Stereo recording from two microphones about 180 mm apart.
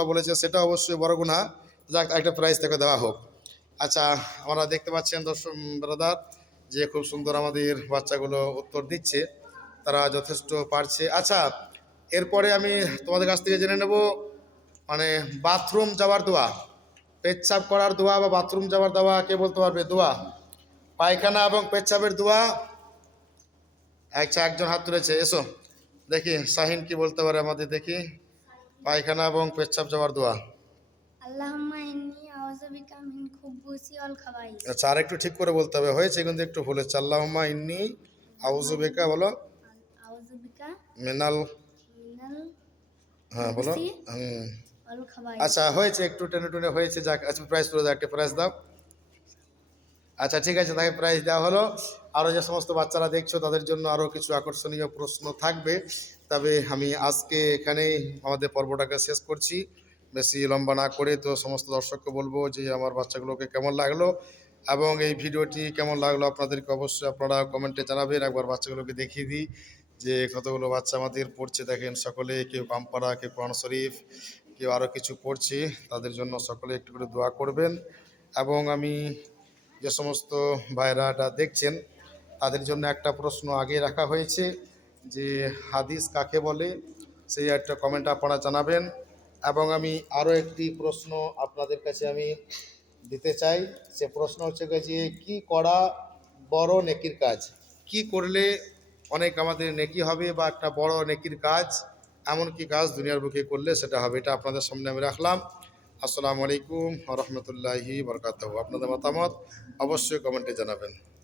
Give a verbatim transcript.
বলেছে সেটা অবশ্যই বড় গুনাহ। যাক, একটা প্রাইজ থেকে দেওয়া হোক। আচ্ছা, আমরা দেখতে পাচ্ছেন দর্শক ব্রাদার যে খুব সুন্দর আমাদের বাচ্চাগুলো উত্তর দিচ্ছে, তারা যথেষ্ট পারছে। আচ্ছা, এরপরে আমি তোমাদের কাছ থেকে জেনে নেব মানে বাথরুম যাওয়ার দোয়া, পেচ্ছাপ করার দোয়া বা বাথরুম যাওয়ার দোয়া কে বলতে পারবে? দোয়া পায়খানা এবং পেচ্ছাপের দোয়া। আচ্ছা, একজন হাত তুলেছে, এসো দেখি শাহিন কি বলতে পারে আমাদের, দেখি পায়খানা এবং পেচ্ছাপ যাওয়ার দোয়া। আল্লাহুম্মা ইন্নী আউযু বিকা মিন খুবুসি ওয়াল খাবাইস। আচ্ছা, আর একটু ঠিক করে বলতে হবে, হয়েছে কিন্তু একটু ভুল হচ্ছে। আল্লাহুম্মা ইন্নী আউযু বিকা, বলো আউযু বিকা মিনাল মিনাল, হ্যাঁ বলো হুম ওয়াল খাবাইস। আচ্ছা, হয়েছে, একটু টেনে টুনে হয়েছে। যাক, আচ্ছা প্রাইজ তুলে দাও, একটা প্রাইজ দাও। আচ্ছা ঠিক আছে, তাকে প্রাইজ দেওয়া হলো। আরও যে সমস্ত বাচ্চারা দেখছো তাদের জন্য আরও কিছু আকর্ষণীয় প্রশ্ন থাকবে, তবে আমি আজকে এখানেই আমাদের পর্বটাকে শেষ করছি, বেশি লম্বা না করে। তো সমস্ত দর্শককে বলবো যে আমার বাচ্চাগুলোকে কেমন লাগলো এবং এই ভিডিওটি কেমন লাগলো আপনাদেরকে অবশ্যই আপনারা কমেন্টে জানাবেন। একবার বাচ্চাগুলোকে দেখিয়ে দিই যে কতগুলো বাচ্চা আমাদের পড়ছে, দেখেন সকলে, কেউ পাম্পারা, কেউ কোরআন শরীফ, কেউ আরও কিছু পড়ছে, তাদের জন্য সকলে একটু করে দোয়া করবেন। এবং আমি যে সমস্ত ভাইরাটা দেখছেন তাদের জন্য একটা প্রশ্ন আগে রাখা হয়েছে যে হাদিস কাকে বলে, সেই একটা কমেন্ট আপনারা জানাবেন। এবং আমি আরও একটি প্রশ্ন আপনাদের কাছে আমি দিতে চাই, সে প্রশ্ন হচ্ছে যে কি করা বড় নেকির কাজ, কি করলে অনেক আমাদের নেকি হবে বা একটা বড় নেকির কাজ, এমন কি কাজ দুনিয়ার বুকে করলে সেটা হবে, এটা আপনাদের সামনে আমি রাখলাম। আসসালামু আলাইকুম ওয়া রাহমাতুল্লাহি ওয়া বারাকাতুহু। আপনাদের মতামত অবশ্যই কমেন্টে জানাবেন।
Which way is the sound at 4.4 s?
5° right (ahead or behind).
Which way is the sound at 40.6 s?
15° right (ahead or behind).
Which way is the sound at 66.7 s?
5° right (ahead or behind).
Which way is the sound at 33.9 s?
15° right (ahead or behind).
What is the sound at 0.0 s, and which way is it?
A man's voice, 15° right (ahead or behind).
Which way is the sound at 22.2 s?
15° right (ahead or behind).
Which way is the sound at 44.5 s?
15° right (ahead or behind).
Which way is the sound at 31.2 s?
20° right (ahead or behind).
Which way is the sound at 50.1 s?
5° right (ahead or behind).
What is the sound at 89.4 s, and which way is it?
A man's voice, 10° right (ahead or behind).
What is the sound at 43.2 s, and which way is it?
Speech, 20° right (ahead or behind).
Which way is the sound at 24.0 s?
10° right (ahead or behind).